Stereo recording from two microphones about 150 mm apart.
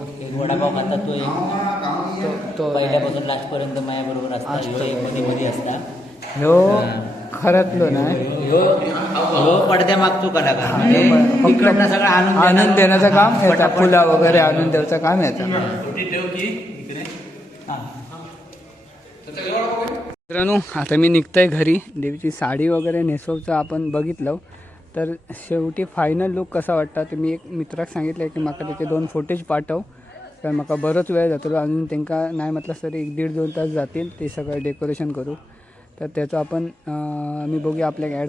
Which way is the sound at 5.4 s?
55° left (ahead or behind).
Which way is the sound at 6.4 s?
15° left (ahead or behind).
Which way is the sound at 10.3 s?
20° left (ahead or behind).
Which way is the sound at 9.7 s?
35° left (ahead or behind).